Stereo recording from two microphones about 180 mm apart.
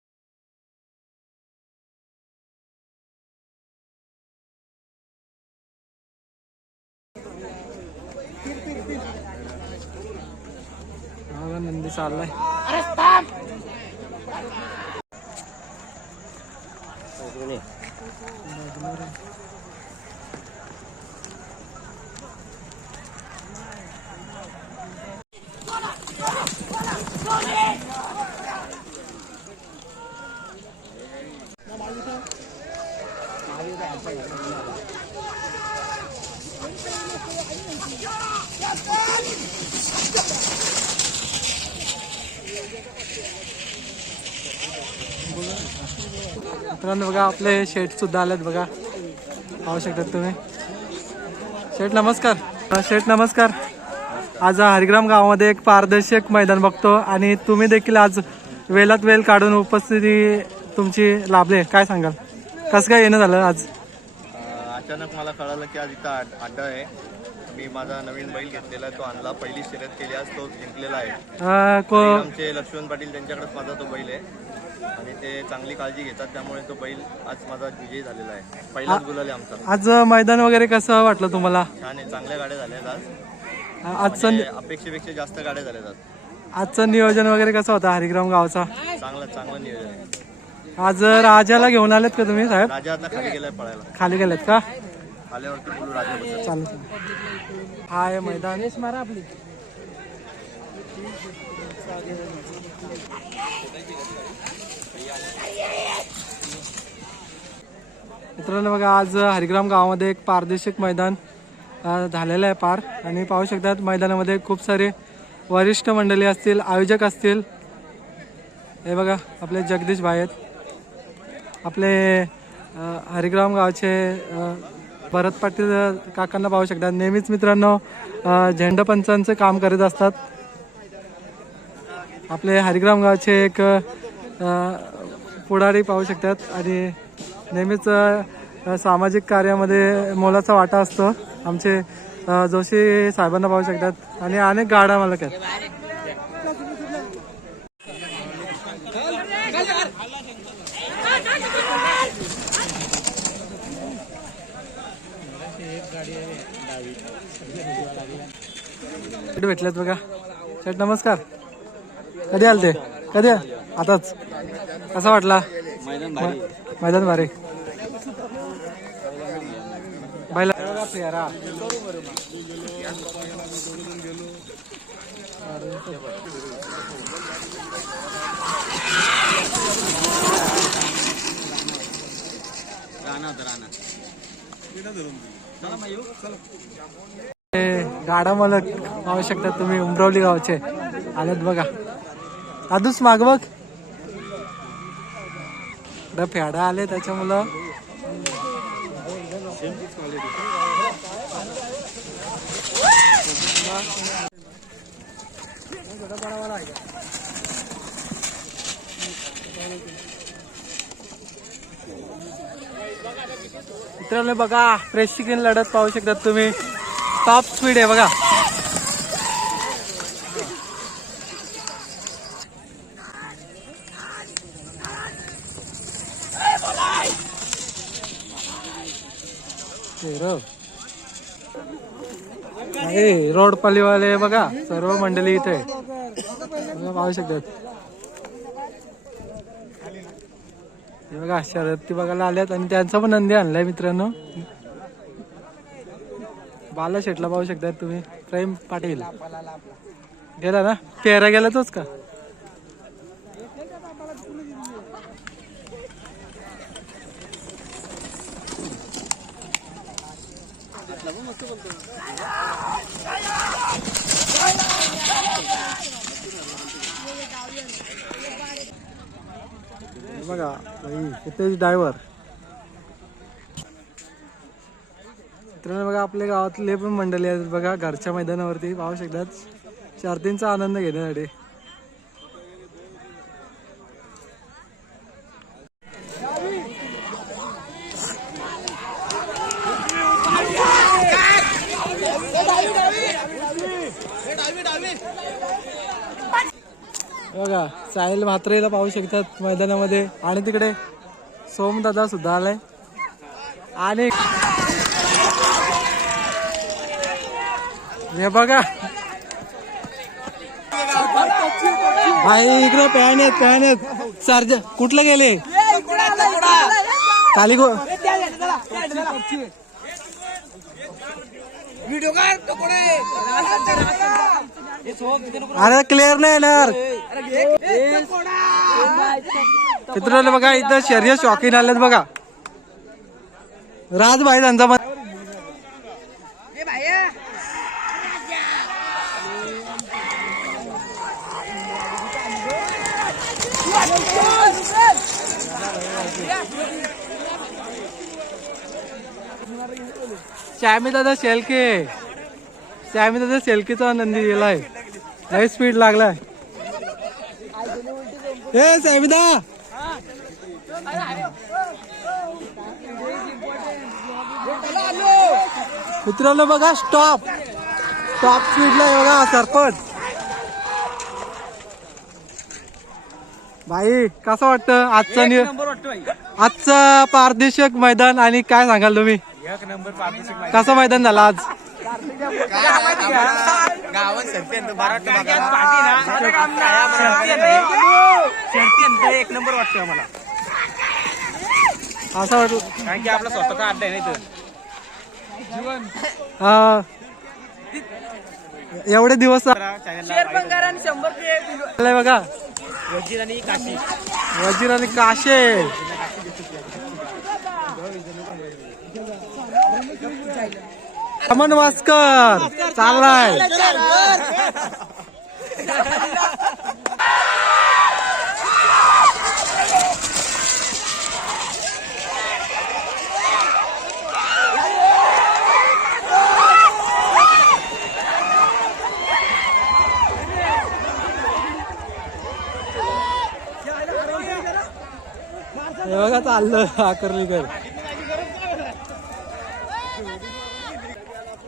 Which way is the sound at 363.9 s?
40° right (ahead or behind).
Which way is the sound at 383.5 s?
5° right (ahead or behind).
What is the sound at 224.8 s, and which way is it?
Vehicle, 10° right (ahead or behind).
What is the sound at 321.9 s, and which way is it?
A man's voice, 55° right (ahead or behind).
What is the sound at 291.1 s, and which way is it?
Run, 80° left.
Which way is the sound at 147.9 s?
65° left (ahead or behind).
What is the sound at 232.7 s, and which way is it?
Speech, 40° left (ahead or behind).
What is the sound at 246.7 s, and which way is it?
Speech, 5° right (ahead or behind).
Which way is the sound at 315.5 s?
20° right (ahead or behind).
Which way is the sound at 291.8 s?
30° left (ahead or behind).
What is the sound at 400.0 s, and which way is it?
A man's voice, 10° left (ahead or behind).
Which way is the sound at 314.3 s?
30° left (ahead or behind).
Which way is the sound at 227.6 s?
Centre (ahead or behind).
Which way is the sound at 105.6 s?
40° right (ahead or behind).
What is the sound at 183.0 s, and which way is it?
Speech, 80° left.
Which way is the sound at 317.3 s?
25° left (ahead or behind).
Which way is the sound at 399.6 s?
10° right (ahead or behind).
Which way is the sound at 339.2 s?
25° right (ahead or behind).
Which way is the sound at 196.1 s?
5° left (ahead or behind).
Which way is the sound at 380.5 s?
5° right (ahead or behind).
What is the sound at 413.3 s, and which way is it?
Speech, 35° right (ahead or behind).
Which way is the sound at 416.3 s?
15° right (ahead or behind).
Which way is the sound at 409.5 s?
60° right (ahead or behind).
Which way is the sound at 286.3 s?
35° left (ahead or behind).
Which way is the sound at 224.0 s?
15° right (ahead or behind).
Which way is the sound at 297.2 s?
30° left (ahead or behind).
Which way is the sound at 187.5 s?
10° left (ahead or behind).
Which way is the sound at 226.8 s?
5° left (ahead or behind).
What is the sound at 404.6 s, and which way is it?
A man's voice, 10° left (ahead or behind).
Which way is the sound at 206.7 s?
15° right (ahead or behind).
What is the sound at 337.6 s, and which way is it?
Crowd, 50° right (ahead or behind).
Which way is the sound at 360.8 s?
5° left (ahead or behind).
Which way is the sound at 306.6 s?
40° right (ahead or behind).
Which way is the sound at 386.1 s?
10° left (ahead or behind).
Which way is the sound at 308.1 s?
15° left (ahead or behind).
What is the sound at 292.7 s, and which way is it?
Chatter, 55° left (ahead or behind).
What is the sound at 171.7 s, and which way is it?
Speech, 25° right (ahead or behind).